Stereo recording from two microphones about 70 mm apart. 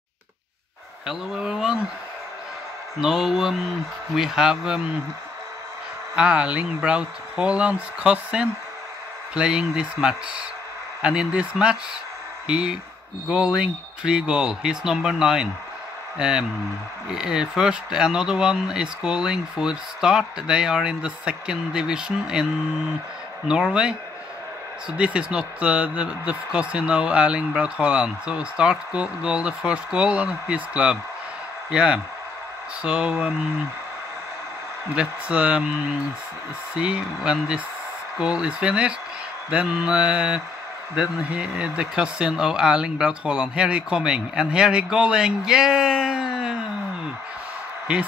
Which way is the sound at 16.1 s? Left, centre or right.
Centre.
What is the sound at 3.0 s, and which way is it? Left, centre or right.
A man's voice, centre.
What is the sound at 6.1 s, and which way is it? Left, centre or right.
Speech, centre.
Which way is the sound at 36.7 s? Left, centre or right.
Centre.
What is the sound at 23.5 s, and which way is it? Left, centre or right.
Speech, centre.